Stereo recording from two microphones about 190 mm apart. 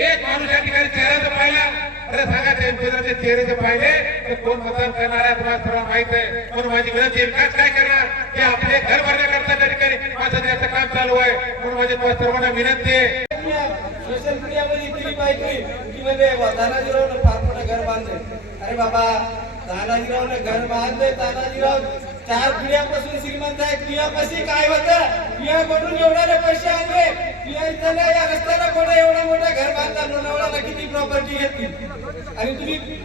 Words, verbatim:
एक माणूस या ठिकाणी चेहऱ्याचं पाहिला अरे सांगा ते उमेदवाराचे चेहऱ्याचे पाहिले तर कोण मतदान करणार आहे तुम्हाला सर्व माहित आहे. म्हणून माझी विनंती विकास काय करणार की आपले घर भरण्याकरता त्या ठिकाणी माझं त्याचं काम चालू आहे. म्हणून माझी तुम्हाला सर्वांना विनंती आहे सोशल मीडियामध्ये इतकी माहिती की म्हणजे तानाजीरावनं फार मोठं घर बांधलंय. अरे बाबा तानाजीरावनं घर बांधलंय. तानाजीराव चार पिढ्यापासून श्रीमंत आहे. पियापाशी काय होतं पियाकडून एवढे पैसे आणले पियाचं या रस्त्याला कोणा एवढा मोठा घर बांधला लोणावळ्याला किती प्रॉपर्टी घेतली आणि तुम्ही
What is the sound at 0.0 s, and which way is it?
Chant, 60° right (ahead or behind).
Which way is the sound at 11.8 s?
60° right (ahead or behind).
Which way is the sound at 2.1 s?
60° right (ahead or behind).